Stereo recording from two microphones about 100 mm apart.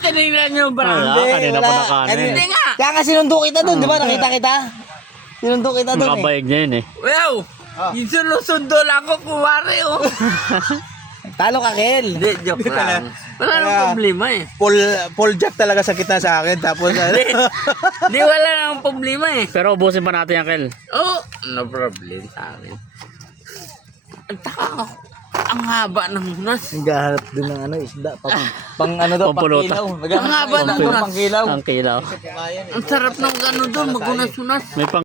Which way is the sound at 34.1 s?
35° left (ahead or behind).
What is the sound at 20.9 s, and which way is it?
Speech, 35° left (ahead or behind).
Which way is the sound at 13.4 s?
25° left (ahead or behind).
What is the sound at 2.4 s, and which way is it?
Speech, 20° left (ahead or behind).